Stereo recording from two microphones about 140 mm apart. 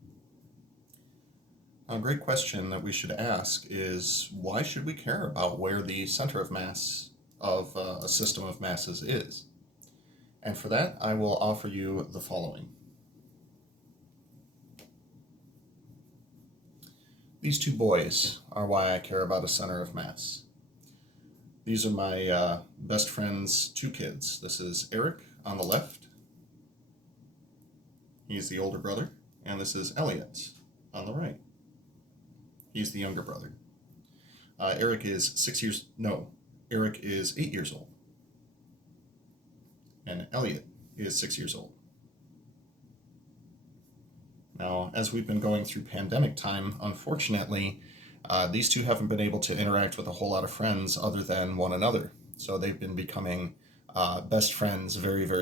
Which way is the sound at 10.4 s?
45° right (ahead or behind).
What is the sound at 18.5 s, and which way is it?
Speech, 45° right (ahead or behind).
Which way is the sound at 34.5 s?
60° right (ahead or behind).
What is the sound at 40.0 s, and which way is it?
Speech, 70° right (ahead or behind).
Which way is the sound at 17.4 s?
45° right (ahead or behind).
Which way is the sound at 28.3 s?
70° right (ahead or behind).